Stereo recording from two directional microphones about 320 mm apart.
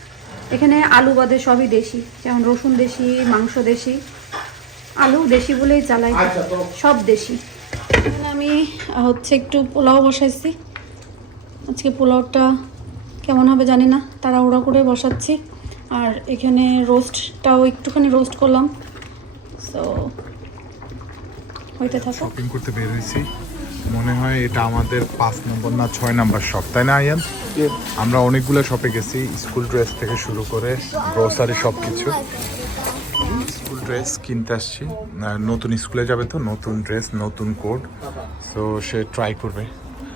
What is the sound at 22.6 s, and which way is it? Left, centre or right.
Speech, centre.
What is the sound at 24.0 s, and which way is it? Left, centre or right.
Speech, centre.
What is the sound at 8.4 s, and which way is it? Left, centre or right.
Speech, centre.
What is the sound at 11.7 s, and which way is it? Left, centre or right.
Speech, centre.